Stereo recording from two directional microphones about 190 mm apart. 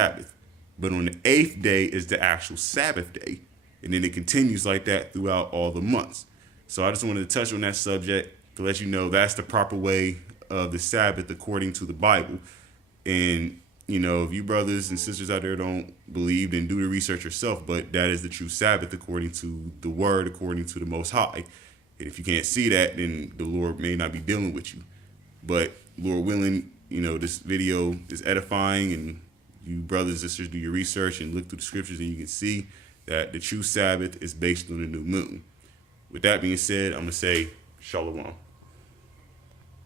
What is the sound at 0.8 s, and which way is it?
Speech, 15° right (ahead or behind).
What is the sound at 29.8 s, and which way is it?
Speech, 15° right (ahead or behind).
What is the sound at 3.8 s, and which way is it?
Speech, 15° right (ahead or behind).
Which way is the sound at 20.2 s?
15° right (ahead or behind).